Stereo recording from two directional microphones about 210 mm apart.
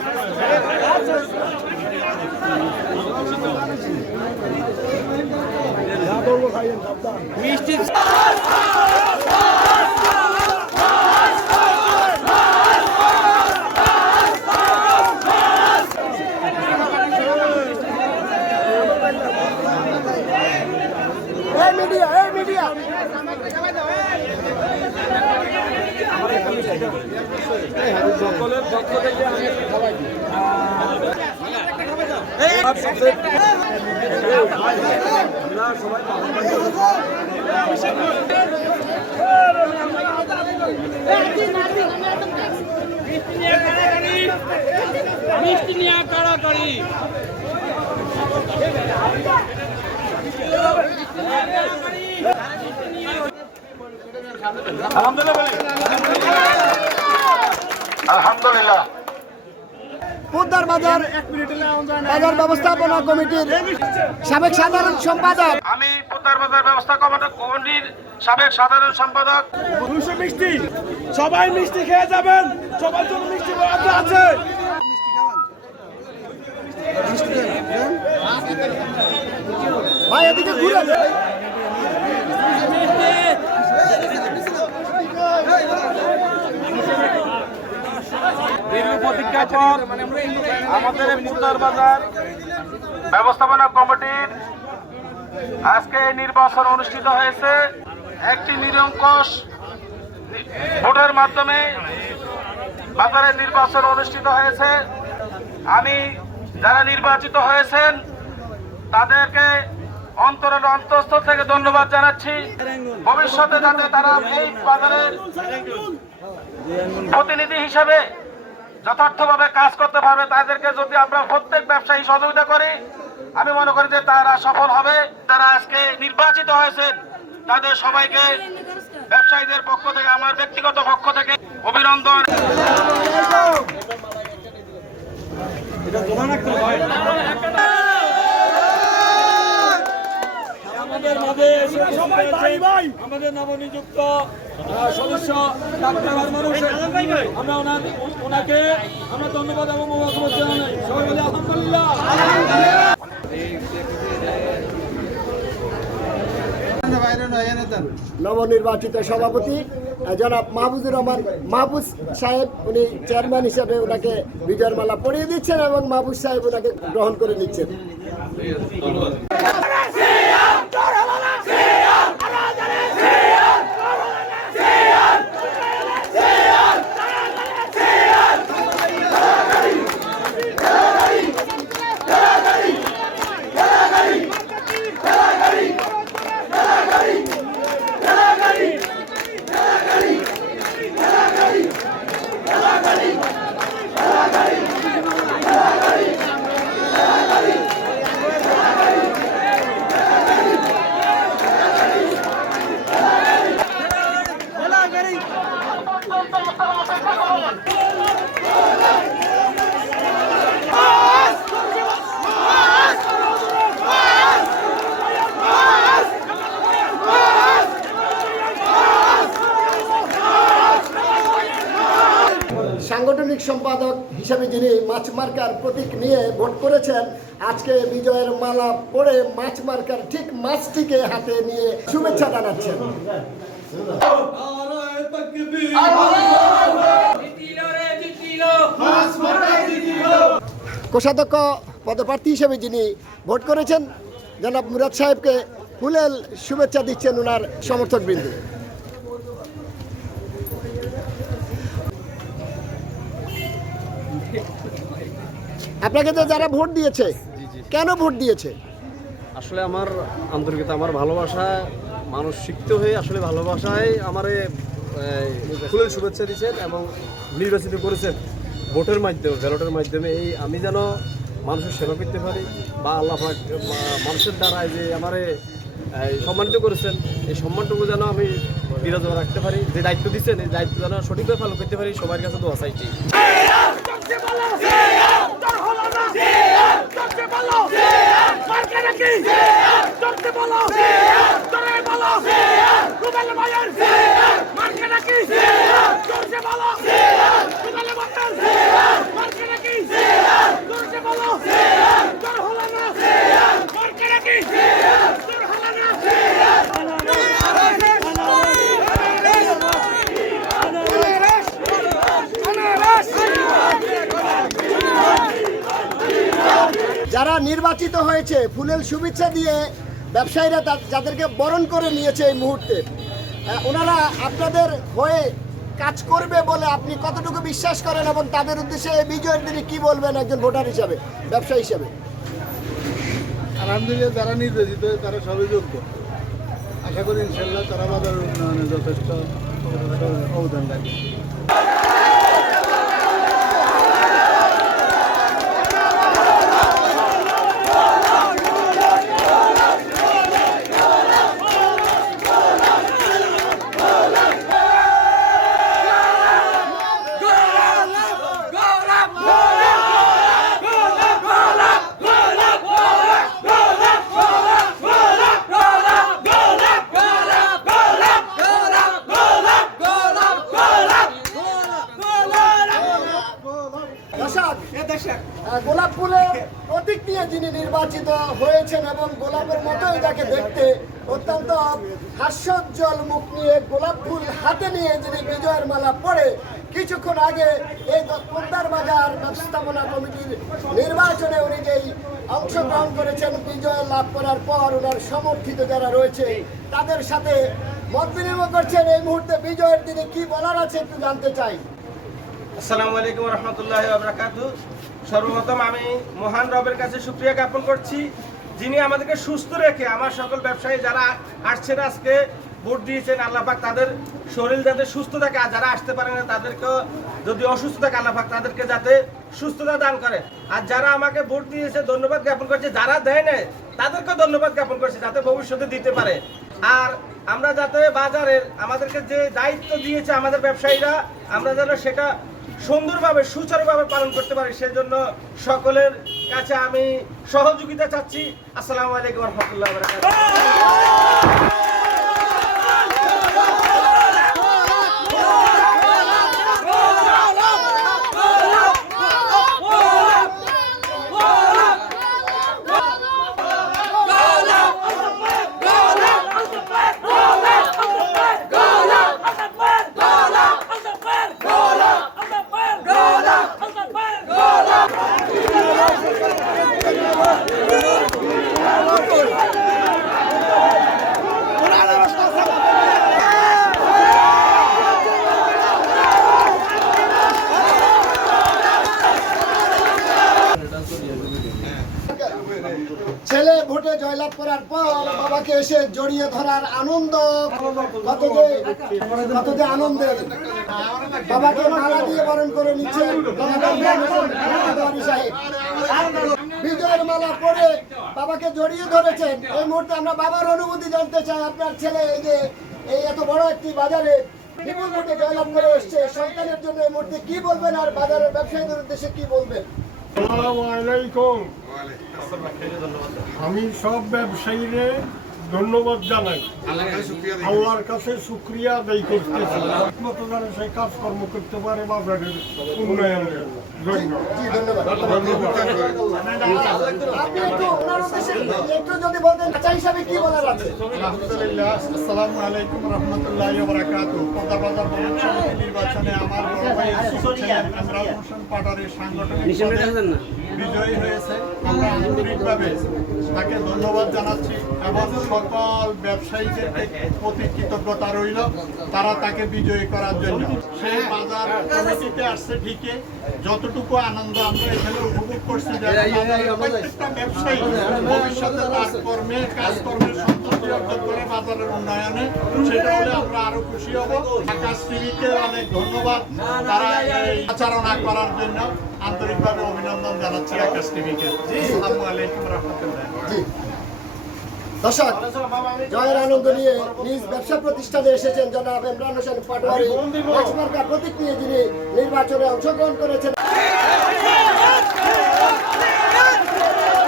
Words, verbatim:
মিষ্টি মিডিয়া এই মিডিয়া সকলের পক্ষ থেকে আমি খাওয়াই দিই আমরা সবাই মিষ্টি নিয়ে কাড়াকাড়ি আলহামদুলিল্লাহ পুদ্দার বাজার বাজার ব্যবস্থাপনা কমিটির সাবেক সাধারণ সম্পাদক আমি পুদ্দার বাজার ব্যবস্থাপনা কমিটির সাবেক সাধারণ সম্পাদক দুশো মিষ্টি সবাই মিষ্টি খেয়ে যাবেন সবার জন্য মিষ্টি বরাদ্দ আছে ভাই এদিকে ঘুরে দীর্ঘ প্রতীক্ষার পর আমাদের পুদ্দার বাজার ব্যবস্থাপনা কমিটির আজকে নির্বাচন অনুষ্ঠিত হয়েছে একটি নিরঙ্কুশ ভোটের মাধ্যমে বাজারের নির্বাচন অনুষ্ঠিত হয়েছে আমি যারা নির্বাচিত হয়েছেন তাদেরকে অন্তরের অন্তঃস্থল থেকে ধন্যবাদ জানাচ্ছি ভবিষ্যতে যাতে তারা এই বাজারের প্রতিনিধি হিসেবে যথার্থভাবে কাজ করতে পারবে তাদেরকে যদি আমরা প্রত্যেক ব্যবসায়ী সহযোগিতা করি আমি মনে করি যে তারা সফল হবে যারা আজকে নির্বাচিত হয়েছেন তাদের সবাইকে ব্যবসায়ীদের পক্ষ থেকে আমার ব্যক্তিগত পক্ষ থেকে অভিনন্দন আমাদের মাঝে আমাদের নবনিযুক্ত সদস্য ডাক্তার মানুষ আমরা ওনাকে আমরা ধন্যবাদ এবং মোবারকবাদ জানাই সবাই বলি আলহামদুলিল্লাহ নবনির্বাচিত সভাপতি জনাব মাহবুজুর রহমান মাহবুজ সাহেব উনি চেয়ারম্যান হিসেবে ওনাকে বিজয়ের মালা পরিয়ে দিচ্ছেন এবং মাহবুজ সাহেব ওনাকে গ্রহণ করে নিচ্ছেন। ধন্যবাদ। সাংগঠনিক সম্পাদক হিসেবে যিনি মাছ মার্কার প্রতীক নিয়ে ভোট করেছেন, আজকে বিজয়ের মালা পরে মাছ মার্কার ঠিক মাছটিকে হাতে নিয়ে শুভেচ্ছা জানাচ্ছেন। কোষাধ্যক্ষ পদপ্রার্থী হিসেবে যিনি ভোট করেছেন জনাব মুরাদ সাহেবকে ফুলেল শুভেচ্ছা দিচ্ছেন ওনার সমর্থকবৃন্দ। আপনাকে তো যারা ভোট দিয়েছে, কেন ভোট দিয়েছে? আসলে আমার আন্তরিকতা, আমার ভালোবাসা, মানুষ শিখতে হয়ে আসলে ভালোবাসায় আমারে ফুলের শুভেচ্ছা দিচ্ছেন এবং নির্বাচিত করেছেন ভোটের মাধ্যমে, ব্যালটের মাধ্যমে। এই আমি যেন মানুষের সেবা করতে পারি বা আল্লাহ পাক মানুষের দ্বারাই যে আমারে সম্মানিত করেছেন, এই সম্মানটুকু যেন আমি বিরাজমান রাখতে পারি, যে দায়িত্ব দিচ্ছেন এই দায়িত্ব যেন সঠিকভাবে পালন করতে পারি, সবার কাছে দোয়া চাইছি। যারা নির্বাচিত হয়েছে ফুলেল শুভেচ্ছা দিয়ে ব্যবসায়ীরা যাদেরকে বরণ করে নিয়েছে এই মুহূর্তে, ওনারা আপনাদের হয়ে কাজ করবে বলে আপনি কতটুকু বিশ্বাস করেন এবং তাদের উদ্দেশ্যে এই বিজয়ের দিনে কি বলবেন একজন ভোটার হিসাবে, ব্যবসায়ী হিসাবে? আলহামদুলিল্লাহ, যারা নির্বাচিত তারা সবই যোগ্য। আশা করি ইনশাল্লাহ তারা বাজার উন্নয়নে যথেষ্ট অবদান রাখবে। গোলাপ ফুলের প্রতীক নিয়ে যিনি নির্বাচিত হয়েছেন এবং গোলাপের মতোই তাকে দেখতে, অত্যন্ত হাস্যোজ্জ্বল মুখ নিয়ে গোলাপ ফুল হাতে নিয়ে যিনি বিজয়ের মালা পরে কিছুক্ষণ আগে এই পোদ্দার বাজার ব্যবস্থাপনা কমিটির নির্বাচনে উনি যেই অংশগ্রহণ করেছেন, বিজয় লাভ করার পর ওনার সমর্থিত যারা রয়েছে তাদের সাথে মত বিনিময় করছেন। এই মুহূর্তে বিজয়ের দিনে কি বলার আছে একটু জানতে চাই। আসসালামু আলাইকুম রহমতুল্লাহি ওয়া বারাকাতুহু। সর্বপ্রথম আমি মহান রবের কাছে শুকরিয়া জ্ঞাপন করছি, যিনি আমাদেরকে সুস্থ রেখে আমার সকল ব্যবসায়ী যারা আসছেন আজকে ভোট দিয়েছেন, আল্লাহ পাক তাদের শরীর যাতে সুস্থ থাকে, আর যারা আসতে পারে না তাদেরকেও যদি অসুস্থ থাকে আল্লাহ পাক তাদেরকে যাতে সুস্থতা দান করে। আর যারা আমাকে ভোট দিয়েছে ধন্যবাদ জ্ঞাপন করছে, যারা দেয় না তাদেরকেও ধন্যবাদ জ্ঞাপন করছে যাতে ভবিষ্যতে দিতে পারে। আর আমরা যাতে বাজারের আমাদেরকে যে দায়িত্ব দিয়েছে আমাদের ব্যবসায়ীরা, আমরা যেন সেটা সুন্দরভাবে সুচারুভাবে পালন করতে পারি, সেজন্য সকলের কাছে আমি সহযোগিতা চাচ্ছি। আসসালামু আলাইকুম ওয়া রাহমাতুল্লাহি ওয়া বারাকাতুহু। ছেলে ভোটে জয়লাভ করার পর বাবাকে এসে জড়িয়ে ধরার আনন্দ কত যে কত যে আনন্দের, বাবাকে মালা দিয়ে বরণ করে নিচ্ছে বিজয়ের মালা পরে বাবাকে জড়িয়ে ধরেছেন। এই মুহূর্তে আমরা বাবার অনুভূতি জানতে চাই। আপনার ছেলে এই যে এই এত বড় একটি বাজারে বিপুল ভোটে জয়লাভ করে এসছে, সন্তানের জন্য এই মুহূর্তে কি বলবেন আর বাজারের ব্যবসায়ীদের উদ্দেশ্যে কি বলবেন? আসসালামু আলাইকুম। আমি সব ব্যবসায়ীরে ধন্যবাদ জানাই, আল্লাহর কাছে শুকরিয়া আদায় করতেছি মতো যেন সেই কাজকর্ম করতে পারে বাজারের উন্নয়নের জন্য। আলহামদুলিল্লাহ, আসসালামু আলাইকুম রহমতুল্লাহি ওয়া বারাকাতুহু। পোদ্দার বাজার ব্লক সমিতি নির্বাচনে আমার বড় ভাই আমরাজ হোসেন পাটারের সাংগঠনিক বিজয়ী হয়েছে। আমরা আন্তরিকভাবে তাকে ধন্যবাদ জানাচ্ছি এবং সকল ব্যবসায়ীদের প্রতি কৃতজ্ঞতা রইল তারা তাকে বিজয়ী করার জন্য। সে বাজার কমিটিতে আসছে ঠিকই, যতটুকু আনন্দ আমরা এখানে উপভোগ করছি, প্রত্যেকটা ব্যবসায়ী ভবিষ্যতে তার কর্মে কাজকর্মের সন্তুষ্টি অর্জন করে বাজারের উন্নয়নে, সেটা হলে আমরা আরো খুশি হব। আকাশ টিভিকে অনেক ধন্যবাদ তারা এই আচরণা করার জন্য, আন্তরিকভাবে অভিনন্দন জানাচ্ছি আকাশ টিভিকে। আসসালামু আলাইকুম রাহমাতুল্লাহ। দর্শক, জয়ের আনন্দ নিয়ে নিজ ব্যবসা প্রতিষ্ঠানে এসেছেন জনাব ইমরান হোসেন পাটোয়ারি, প্রতীক নিয়ে যিনি নির্বাচনে অংশগ্রহণ করেছেন।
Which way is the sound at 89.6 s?
Centre (ahead or behind).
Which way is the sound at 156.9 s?
55° right (ahead or behind).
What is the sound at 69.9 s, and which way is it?
Speech, 5° right (ahead or behind).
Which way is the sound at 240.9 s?
Centre (ahead or behind).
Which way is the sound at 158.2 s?
10° right (ahead or behind).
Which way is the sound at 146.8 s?
5° right (ahead or behind).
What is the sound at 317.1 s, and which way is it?
A man's voice, centre (ahead or behind).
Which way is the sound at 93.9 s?
10° left (ahead or behind).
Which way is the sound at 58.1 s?
15° left (ahead or behind).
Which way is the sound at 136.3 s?
Centre (ahead or behind).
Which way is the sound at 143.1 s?
45° left (ahead or behind).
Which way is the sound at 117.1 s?
10° left (ahead or behind).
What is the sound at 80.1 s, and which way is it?
A man's voice, centre (ahead or behind).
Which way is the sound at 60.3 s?
Centre (ahead or behind).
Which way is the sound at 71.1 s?
5° left (ahead or behind).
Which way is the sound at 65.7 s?
15° left (ahead or behind).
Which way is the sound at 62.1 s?
5° right (ahead or behind).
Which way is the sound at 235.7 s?
25° right (ahead or behind).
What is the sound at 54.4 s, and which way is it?
A man's voice, 10° left (ahead or behind).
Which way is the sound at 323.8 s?
Centre (ahead or behind).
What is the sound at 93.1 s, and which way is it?
Speech, 5° left (ahead or behind).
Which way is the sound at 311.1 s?
35° right (ahead or behind).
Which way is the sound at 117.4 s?
10° left (ahead or behind).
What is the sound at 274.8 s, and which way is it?
Speech, 10° left (ahead or behind).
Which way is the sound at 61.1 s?
55° left (ahead or behind).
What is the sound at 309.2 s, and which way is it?
Crowd, 35° right (ahead or behind).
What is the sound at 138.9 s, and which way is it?
Crowd, 15° right (ahead or behind).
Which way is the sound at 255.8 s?
Centre (ahead or behind).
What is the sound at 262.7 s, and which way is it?
Speech, 5° left (ahead or behind).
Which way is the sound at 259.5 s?
5° left (ahead or behind).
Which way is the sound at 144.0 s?
25° left (ahead or behind).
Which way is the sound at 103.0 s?
15° left (ahead or behind).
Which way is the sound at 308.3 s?
30° right (ahead or behind).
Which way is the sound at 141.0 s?
30° left (ahead or behind).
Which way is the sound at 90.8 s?
Centre (ahead or behind).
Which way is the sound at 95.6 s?
10° left (ahead or behind).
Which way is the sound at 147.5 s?
20° left (ahead or behind).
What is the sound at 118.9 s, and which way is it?
Speech, 10° left (ahead or behind).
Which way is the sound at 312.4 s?
10° right (ahead or behind).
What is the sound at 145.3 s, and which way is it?
Speech, 25° left (ahead or behind).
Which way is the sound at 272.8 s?
10° left (ahead or behind).